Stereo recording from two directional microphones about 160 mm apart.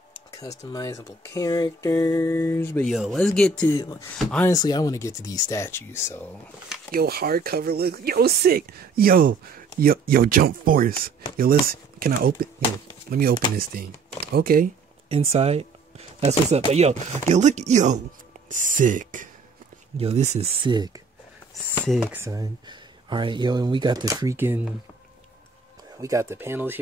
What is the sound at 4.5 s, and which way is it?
Speech, 25° left (ahead or behind).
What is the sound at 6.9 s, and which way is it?
Speech, 75° right (ahead or behind).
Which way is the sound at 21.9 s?
10° right (ahead or behind).